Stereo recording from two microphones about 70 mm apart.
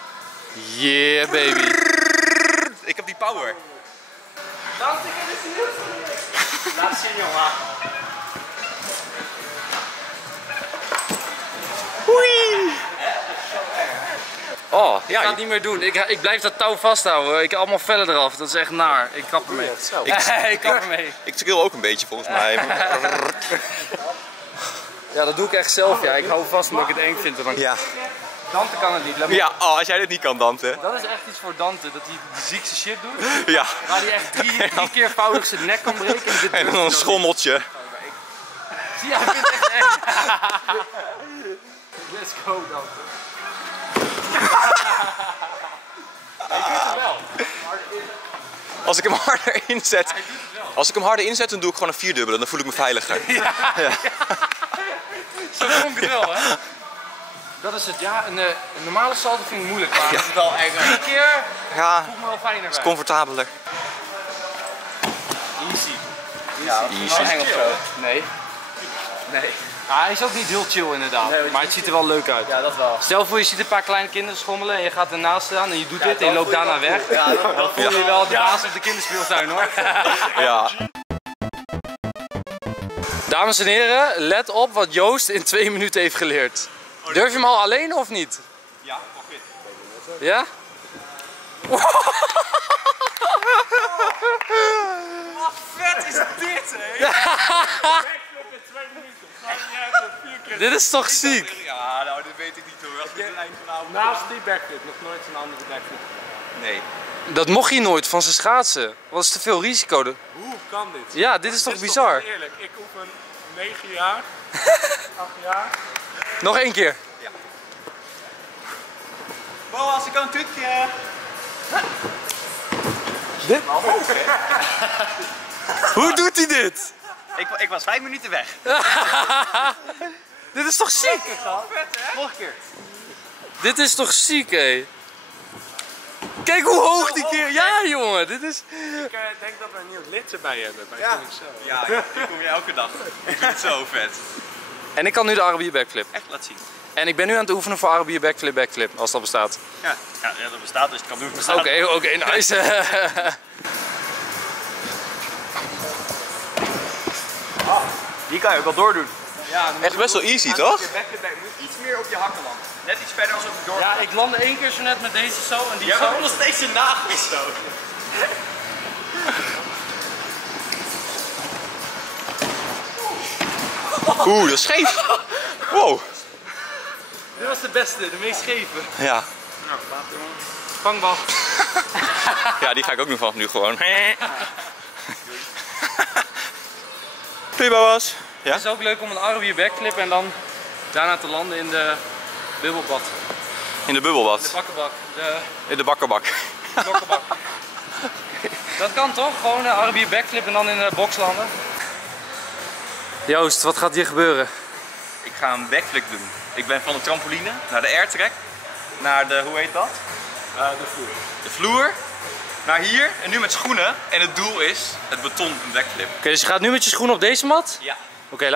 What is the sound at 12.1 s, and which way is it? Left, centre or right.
Chuckle, centre.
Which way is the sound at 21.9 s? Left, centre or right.
Centre.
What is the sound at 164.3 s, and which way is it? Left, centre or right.
Speech, right.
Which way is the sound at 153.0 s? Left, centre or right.
Centre.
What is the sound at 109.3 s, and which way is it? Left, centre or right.
Speech, centre.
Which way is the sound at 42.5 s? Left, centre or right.
Right.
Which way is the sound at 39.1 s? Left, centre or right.
Centre.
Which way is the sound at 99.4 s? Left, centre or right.
Centre.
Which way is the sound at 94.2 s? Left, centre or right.
Centre.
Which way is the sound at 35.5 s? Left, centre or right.
Centre.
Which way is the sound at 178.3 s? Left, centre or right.
Centre.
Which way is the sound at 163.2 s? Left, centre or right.
Centre.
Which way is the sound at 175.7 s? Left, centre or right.
Centre.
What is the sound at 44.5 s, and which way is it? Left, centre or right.
Snicker, right.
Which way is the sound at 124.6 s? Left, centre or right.
Right.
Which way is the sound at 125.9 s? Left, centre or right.
Centre.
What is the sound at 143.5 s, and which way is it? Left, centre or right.
Speech, centre.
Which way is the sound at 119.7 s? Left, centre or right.
Centre.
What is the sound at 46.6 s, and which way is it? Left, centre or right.
Dog, centre.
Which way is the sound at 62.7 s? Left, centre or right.
Centre.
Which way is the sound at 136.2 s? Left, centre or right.
Centre.